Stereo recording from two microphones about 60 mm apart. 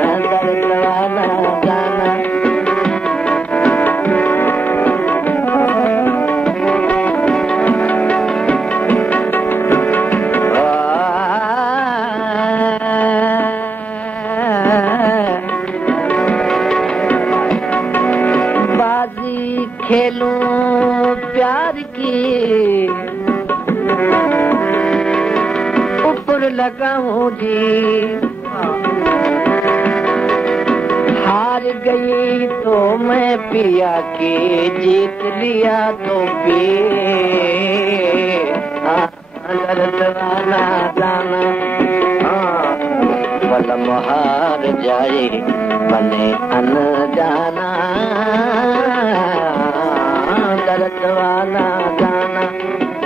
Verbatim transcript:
खेलूं प्यार की ऊपर लगाऊं जी, हार गई तो मैं पिया के, जीत लिया तो पी दरदवाना जाना। बलम हार जाए बने अनजाना, दर्द वाला गाना।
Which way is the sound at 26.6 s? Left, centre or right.
Left.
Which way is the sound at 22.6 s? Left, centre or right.
Left.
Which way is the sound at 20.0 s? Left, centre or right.
Centre.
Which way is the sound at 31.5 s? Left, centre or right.
Left.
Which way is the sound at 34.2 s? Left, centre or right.
Left.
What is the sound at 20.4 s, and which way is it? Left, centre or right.
Music, left.